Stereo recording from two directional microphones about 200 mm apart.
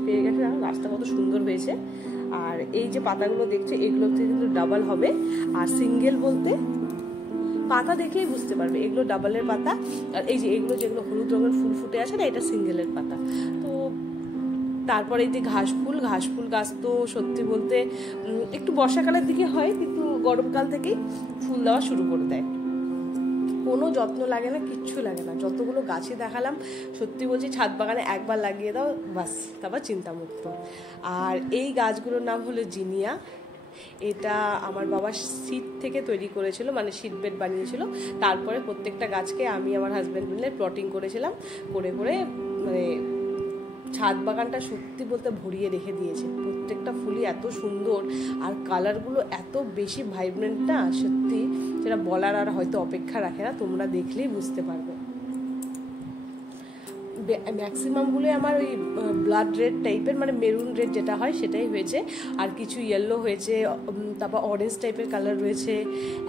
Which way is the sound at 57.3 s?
5° right (ahead or behind).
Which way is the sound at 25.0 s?
Centre (ahead or behind).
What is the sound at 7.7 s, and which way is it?
A woman's voice, 10° left (ahead or behind).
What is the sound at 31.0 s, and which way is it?
Speech, centre (ahead or behind).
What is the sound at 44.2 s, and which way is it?
A woman's voice, 5° right (ahead or behind).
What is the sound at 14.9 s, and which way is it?
A woman's voice, centre (ahead or behind).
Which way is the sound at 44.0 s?
5° right (ahead or behind).